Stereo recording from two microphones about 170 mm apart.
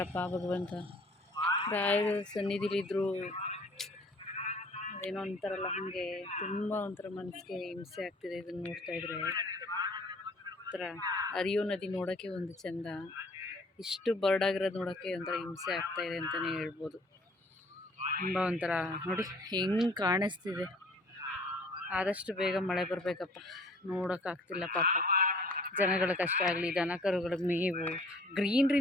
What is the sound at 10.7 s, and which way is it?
Speech, centre (ahead or behind).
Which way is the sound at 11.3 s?
5° left (ahead or behind).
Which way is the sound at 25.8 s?
10° right (ahead or behind).